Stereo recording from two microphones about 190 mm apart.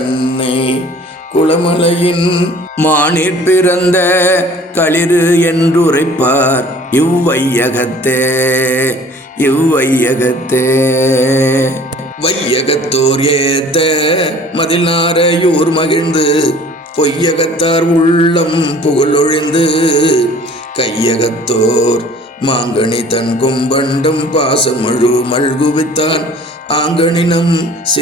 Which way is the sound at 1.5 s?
30° left (ahead or behind).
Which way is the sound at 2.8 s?
10° left (ahead or behind).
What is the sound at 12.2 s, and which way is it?
Mantra, 30° left (ahead or behind).